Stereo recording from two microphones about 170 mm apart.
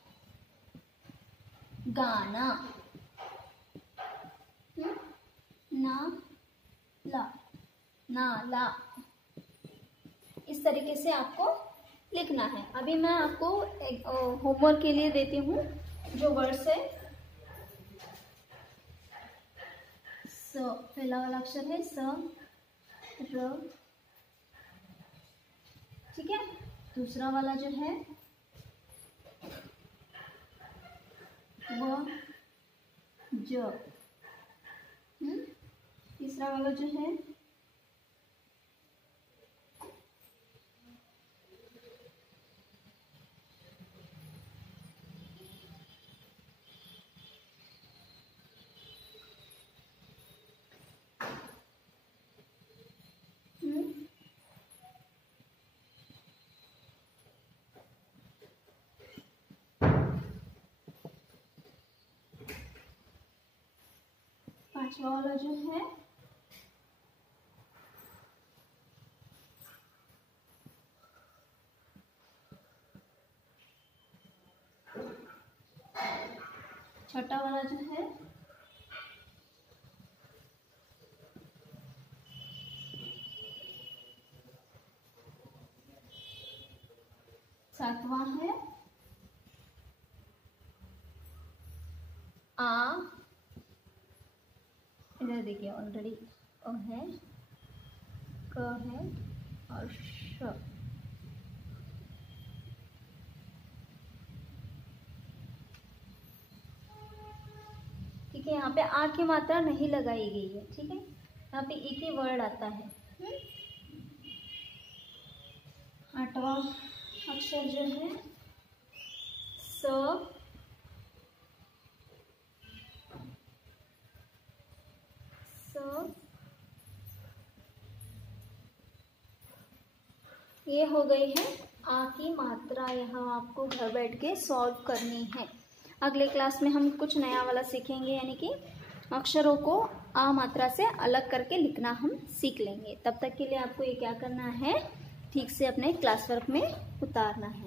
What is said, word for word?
गाना, नाला, नाला, इस तरीके से आपको लिखना है। अभी मैं आपको एक होमवर्क के लिए देती हूँ जो वर्ड्स है। स पहला वाला अक्षर है स, र, ठीक है। दूसरा वाला जो है व, ज, तीसरा वाला जो है पांचवा वाला जो है छठा वाला जो है सातवां है आ, इधर देखिए ऑलरेडी अ है, क है और श। ठीक है, यहाँ पे आ की मात्रा नहीं लगाई गई है, ठीक है। यहाँ पे एक ही वर्ड आता है। आठवां अक्षर जो है स, ये हो गई है आ की मात्रा। यहाँ आपको घर बैठ के सॉल्व करनी है। अगले क्लास में हम कुछ नया वाला सीखेंगे, यानी कि अक्षरों को आ मात्रा से अलग करके लिखना हम सीख लेंगे। तब तक के लिए आपको ये क्या करना है, ठीक से अपने क्लास वर्क में उतारना है।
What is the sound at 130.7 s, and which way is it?
A woman's voice, 30° left (ahead or behind).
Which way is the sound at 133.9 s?
15° left (ahead or behind).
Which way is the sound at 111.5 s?
5° right (ahead or behind).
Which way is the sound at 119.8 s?
5° left (ahead or behind).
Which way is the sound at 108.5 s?
5° right (ahead or behind).